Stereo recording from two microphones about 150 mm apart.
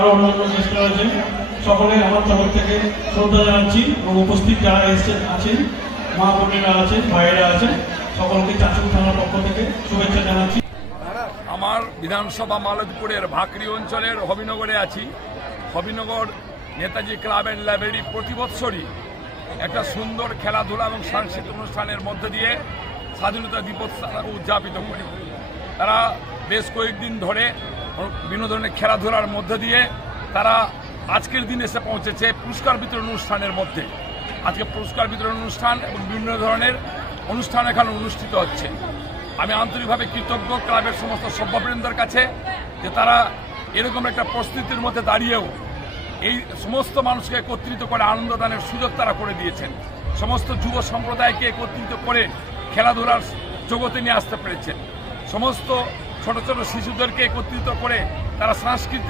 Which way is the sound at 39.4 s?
25° left (ahead or behind).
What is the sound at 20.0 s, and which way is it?
A man's voice, 20° left (ahead or behind).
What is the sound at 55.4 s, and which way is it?
A man's voice, 20° left (ahead or behind).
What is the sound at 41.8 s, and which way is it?
A man's voice, 25° left (ahead or behind).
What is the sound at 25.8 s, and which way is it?
A man's voice, 20° left (ahead or behind).